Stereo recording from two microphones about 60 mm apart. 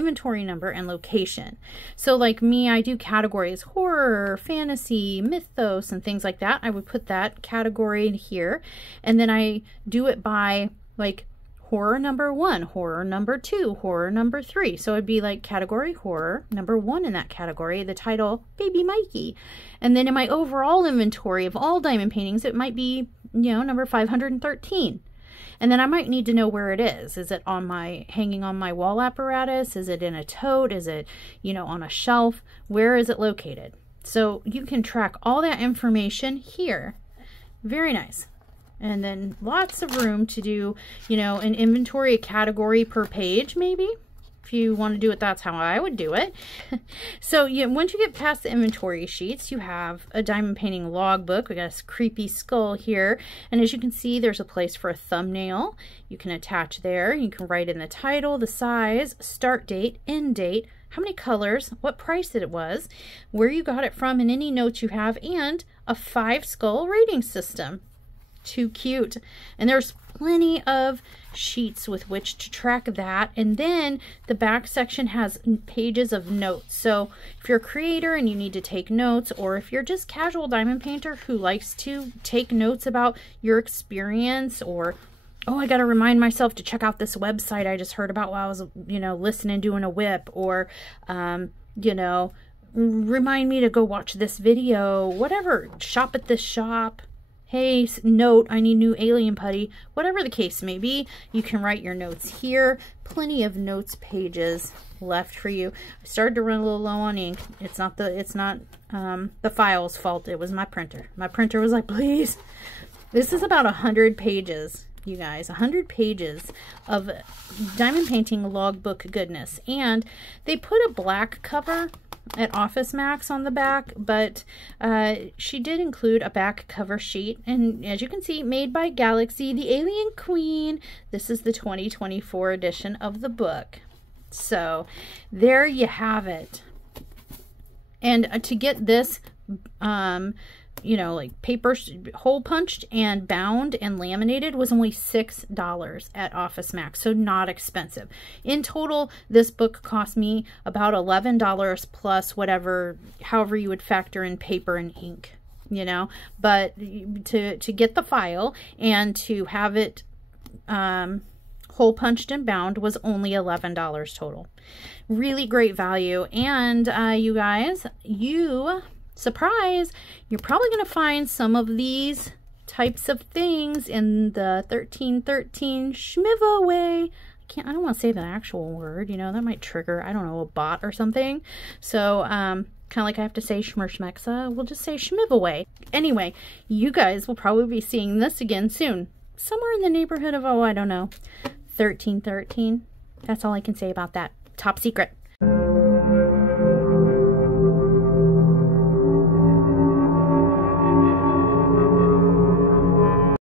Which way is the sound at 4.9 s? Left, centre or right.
Right.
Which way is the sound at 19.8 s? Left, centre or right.
Right.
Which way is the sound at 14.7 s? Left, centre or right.
Centre.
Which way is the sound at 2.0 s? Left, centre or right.
Right.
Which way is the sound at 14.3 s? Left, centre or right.
Centre.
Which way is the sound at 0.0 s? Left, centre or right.
Right.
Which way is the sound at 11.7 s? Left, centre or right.
Right.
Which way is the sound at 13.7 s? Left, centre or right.
Centre.